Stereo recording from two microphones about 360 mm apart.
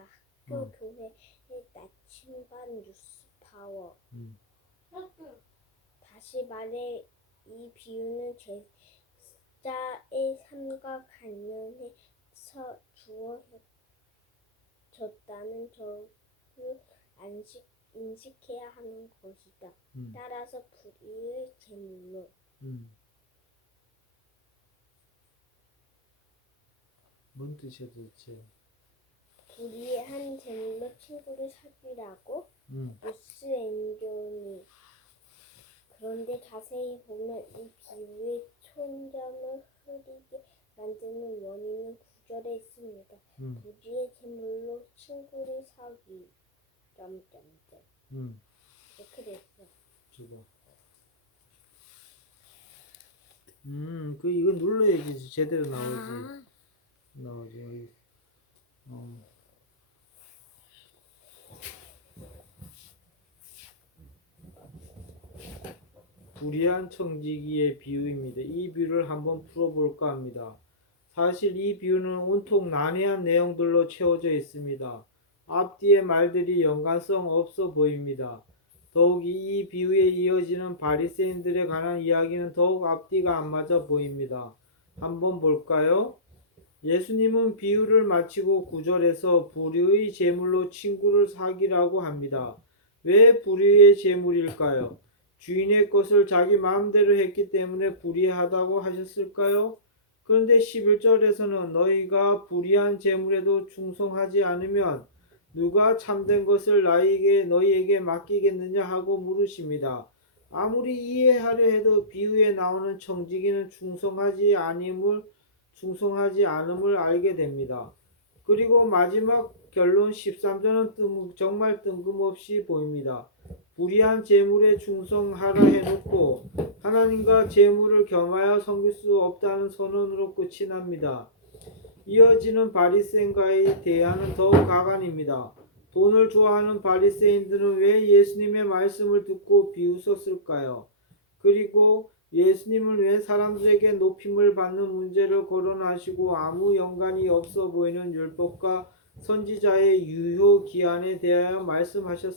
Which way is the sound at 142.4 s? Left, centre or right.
Left.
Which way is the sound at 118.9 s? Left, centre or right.
Left.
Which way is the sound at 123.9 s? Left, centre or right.
Left.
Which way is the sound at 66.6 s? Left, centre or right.
Left.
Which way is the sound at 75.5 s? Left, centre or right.
Left.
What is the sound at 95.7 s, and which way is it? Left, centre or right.
Speech, left.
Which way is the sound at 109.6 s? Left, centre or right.
Left.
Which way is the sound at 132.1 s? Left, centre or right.
Left.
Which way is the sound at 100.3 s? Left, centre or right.
Left.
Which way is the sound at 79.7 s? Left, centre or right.
Left.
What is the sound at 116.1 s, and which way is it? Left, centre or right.
Speech, left.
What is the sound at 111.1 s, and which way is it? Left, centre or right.
Speech, left.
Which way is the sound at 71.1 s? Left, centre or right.
Left.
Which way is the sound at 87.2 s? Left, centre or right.
Left.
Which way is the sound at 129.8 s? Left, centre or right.
Left.